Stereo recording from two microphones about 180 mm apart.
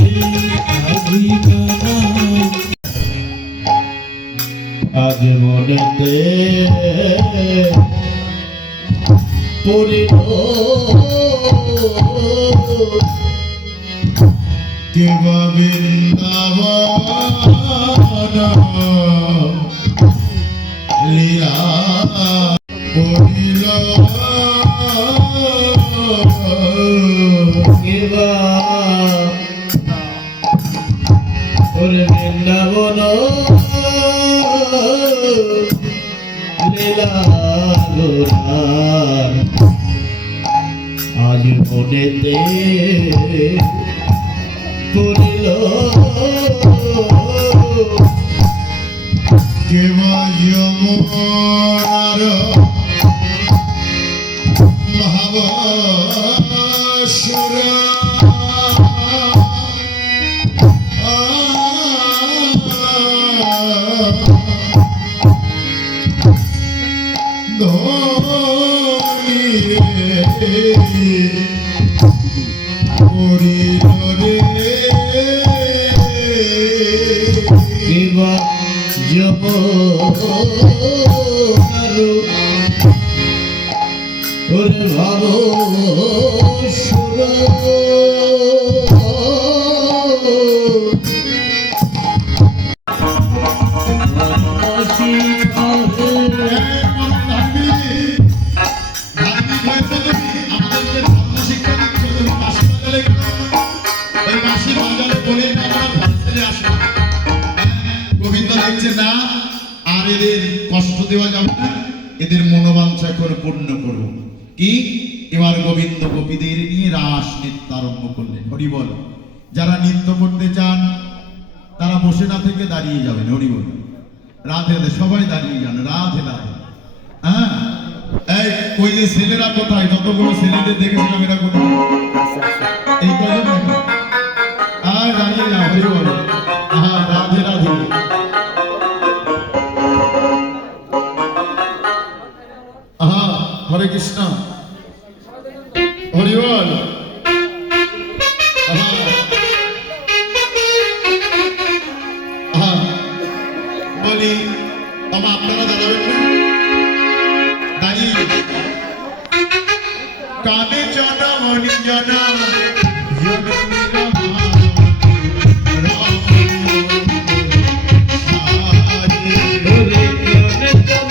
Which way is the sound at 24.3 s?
25° right (ahead or behind).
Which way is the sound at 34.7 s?
25° right (ahead or behind).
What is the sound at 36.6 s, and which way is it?
Music, 20° left (ahead or behind).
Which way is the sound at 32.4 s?
20° left (ahead or behind).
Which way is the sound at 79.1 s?
25° left (ahead or behind).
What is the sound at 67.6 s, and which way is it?
Music, 25° left (ahead or behind).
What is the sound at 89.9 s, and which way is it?
Music, 20° right (ahead or behind).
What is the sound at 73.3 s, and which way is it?
Music, 25° left (ahead or behind).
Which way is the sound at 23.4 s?
20° left (ahead or behind).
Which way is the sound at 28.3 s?
20° left (ahead or behind).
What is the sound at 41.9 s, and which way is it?
Music, 20° left (ahead or behind).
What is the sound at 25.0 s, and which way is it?
Music, 20° left (ahead or behind).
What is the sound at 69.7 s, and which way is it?
Music, 25° left (ahead or behind).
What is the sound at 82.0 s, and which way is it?
Music, 25° left (ahead or behind).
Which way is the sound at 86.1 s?
20° right (ahead or behind).